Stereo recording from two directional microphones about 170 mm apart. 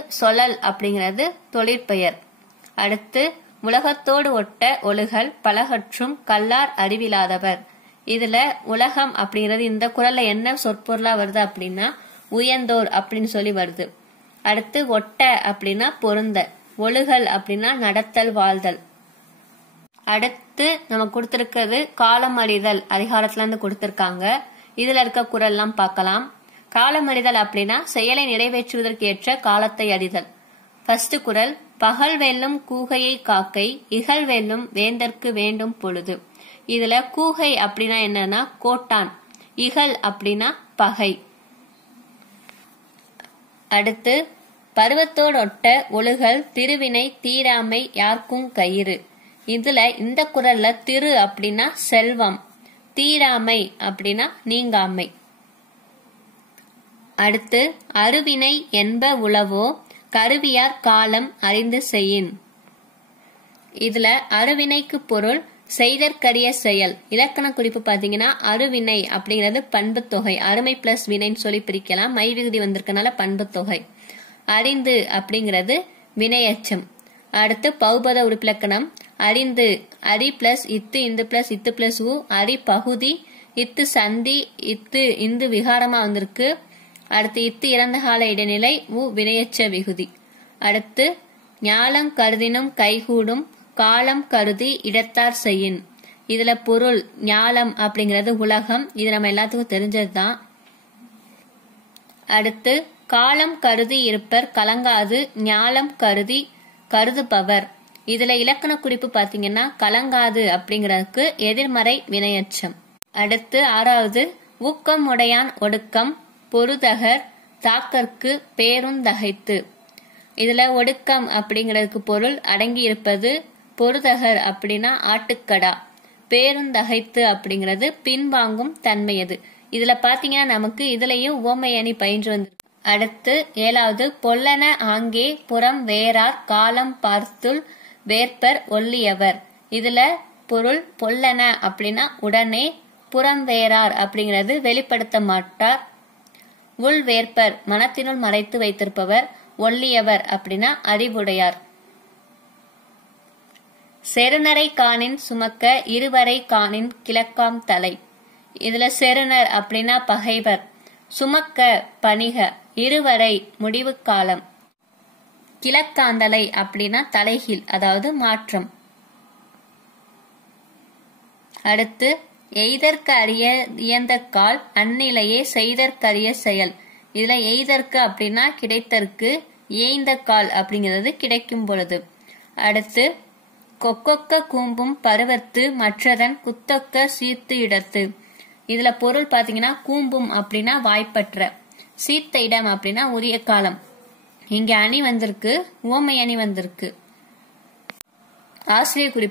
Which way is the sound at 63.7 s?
60° left (ahead or behind).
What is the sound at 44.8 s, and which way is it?
Speech, 60° left (ahead or behind).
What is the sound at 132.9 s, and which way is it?
Speech, 50° left (ahead or behind).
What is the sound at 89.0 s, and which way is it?
A woman's voice, 60° left (ahead or behind).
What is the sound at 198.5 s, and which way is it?
Speech, 60° left (ahead or behind).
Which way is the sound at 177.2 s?
65° left (ahead or behind).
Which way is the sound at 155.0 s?
50° left (ahead or behind).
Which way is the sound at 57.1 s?
55° left (ahead or behind).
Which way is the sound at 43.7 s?
55° left (ahead or behind).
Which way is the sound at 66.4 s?
60° left (ahead or behind).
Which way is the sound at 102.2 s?
55° left (ahead or behind).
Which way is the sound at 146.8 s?
50° left (ahead or behind).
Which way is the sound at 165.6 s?
65° left (ahead or behind).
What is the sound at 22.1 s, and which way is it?
A woman's voice, 40° left (ahead or behind).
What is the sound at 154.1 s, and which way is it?
Speech, 50° left (ahead or behind).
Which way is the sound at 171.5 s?
60° left (ahead or behind).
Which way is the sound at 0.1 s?
50° left (ahead or behind).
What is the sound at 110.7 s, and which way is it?
A woman's voice, 55° left (ahead or behind).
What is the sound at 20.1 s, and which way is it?
Speech, 45° left (ahead or behind).